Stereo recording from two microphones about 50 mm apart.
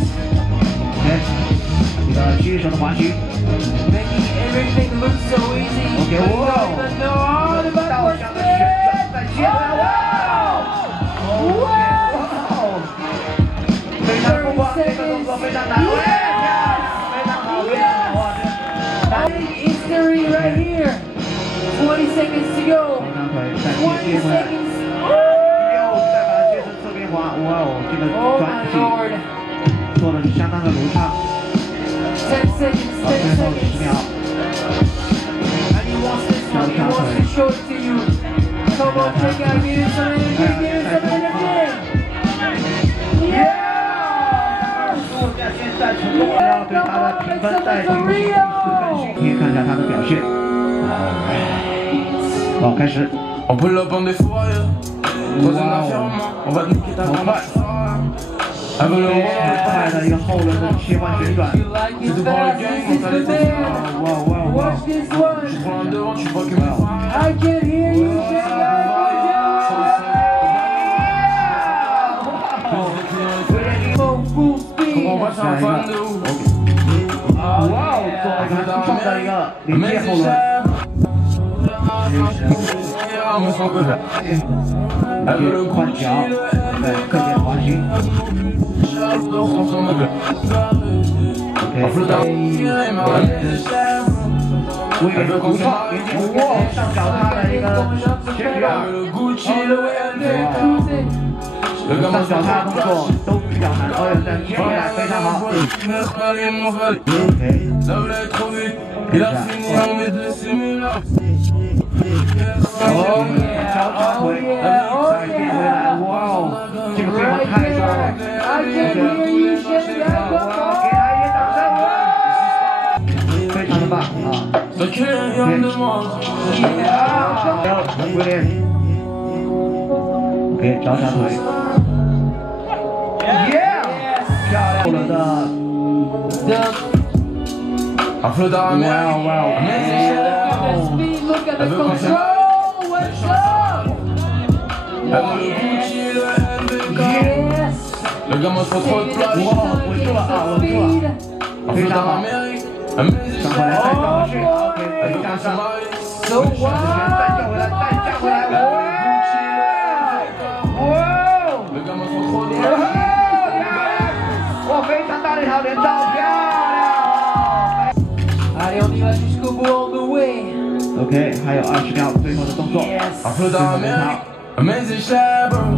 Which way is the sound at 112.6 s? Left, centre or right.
Centre.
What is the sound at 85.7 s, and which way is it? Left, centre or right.
Music, left.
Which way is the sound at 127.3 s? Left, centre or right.
Centre.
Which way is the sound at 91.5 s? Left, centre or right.
Centre.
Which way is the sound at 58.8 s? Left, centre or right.
Centre.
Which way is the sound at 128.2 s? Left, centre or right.
Centre.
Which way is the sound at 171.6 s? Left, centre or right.
Centre.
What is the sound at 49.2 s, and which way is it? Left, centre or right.
Speech, centre.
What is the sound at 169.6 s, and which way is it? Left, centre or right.
Music, centre.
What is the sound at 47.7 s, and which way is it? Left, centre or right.
Speech, left.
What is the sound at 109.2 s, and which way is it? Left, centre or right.
Speech, centre.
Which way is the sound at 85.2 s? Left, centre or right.
Centre.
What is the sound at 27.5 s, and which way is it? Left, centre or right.
Speech, centre.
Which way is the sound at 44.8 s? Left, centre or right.
Left.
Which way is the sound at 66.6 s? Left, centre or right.
Centre.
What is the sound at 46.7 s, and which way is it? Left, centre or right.
Music, left.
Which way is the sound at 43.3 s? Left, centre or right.
Left.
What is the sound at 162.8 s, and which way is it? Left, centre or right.
Music, centre.